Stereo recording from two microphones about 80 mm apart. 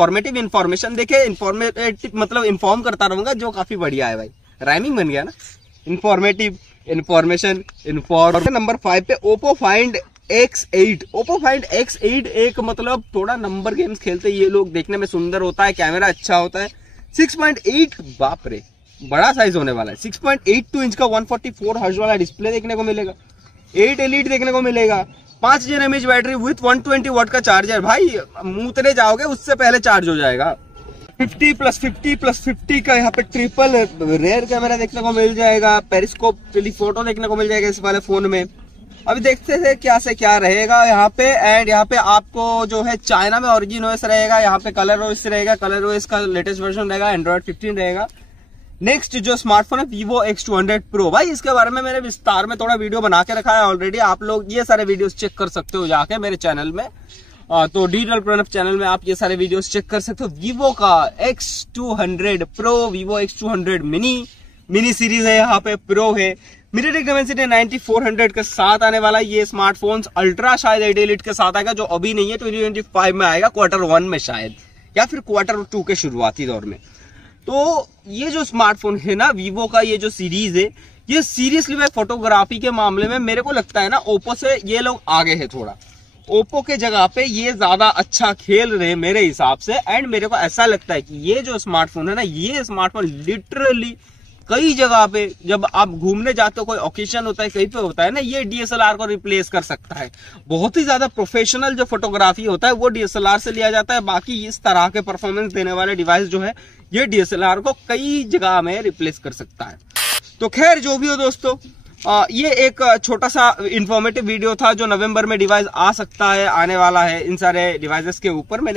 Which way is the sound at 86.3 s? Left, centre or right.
Centre.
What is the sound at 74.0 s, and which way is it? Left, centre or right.
Speech, centre.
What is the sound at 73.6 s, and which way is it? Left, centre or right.
Speech, centre.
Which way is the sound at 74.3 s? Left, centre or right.
Centre.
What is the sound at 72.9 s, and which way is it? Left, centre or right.
Speech, centre.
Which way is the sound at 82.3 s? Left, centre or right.
Centre.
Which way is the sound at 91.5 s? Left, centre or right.
Centre.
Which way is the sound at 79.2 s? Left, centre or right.
Centre.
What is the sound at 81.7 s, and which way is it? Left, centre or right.
Speech, centre.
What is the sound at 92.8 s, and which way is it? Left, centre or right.
Speech, centre.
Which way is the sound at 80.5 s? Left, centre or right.
Centre.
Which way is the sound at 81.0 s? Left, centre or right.
Centre.